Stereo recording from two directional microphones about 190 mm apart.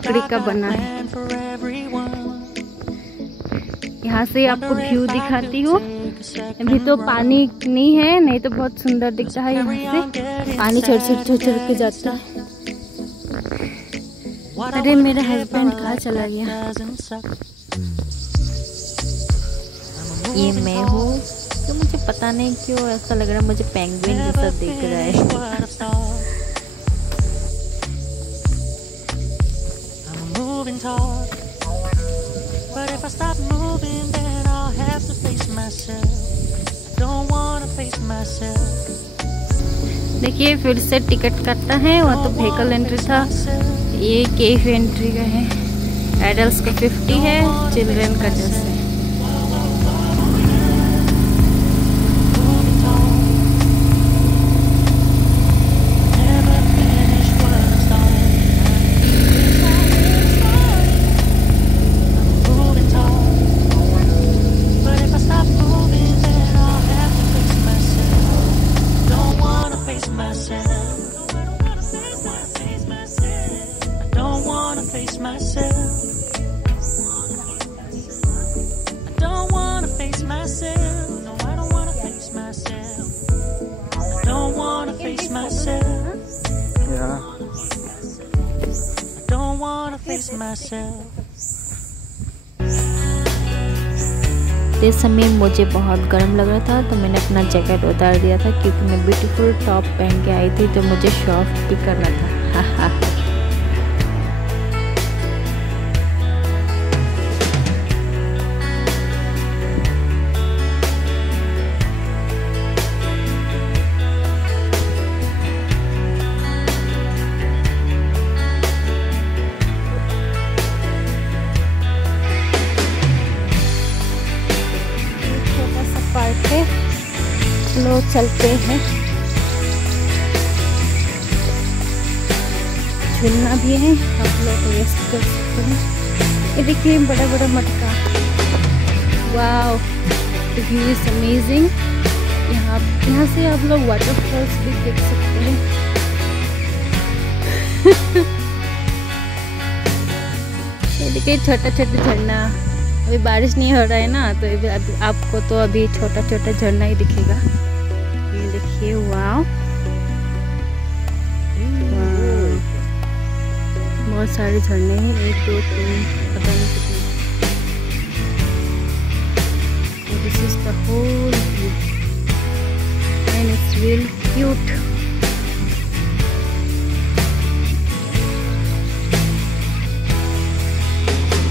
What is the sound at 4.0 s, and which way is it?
Speech, 15° left (ahead or behind).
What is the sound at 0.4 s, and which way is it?
Music, 5° left (ahead or behind).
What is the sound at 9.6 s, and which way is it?
A woman's voice, centre (ahead or behind).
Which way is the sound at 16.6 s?
Centre (ahead or behind).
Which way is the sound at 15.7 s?
15° left (ahead or behind).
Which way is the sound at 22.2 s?
60° right (ahead or behind).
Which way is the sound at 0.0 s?
Centre (ahead or behind).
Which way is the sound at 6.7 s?
20° left (ahead or behind).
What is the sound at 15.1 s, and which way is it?
Speech, centre (ahead or behind).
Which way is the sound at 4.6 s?
Centre (ahead or behind).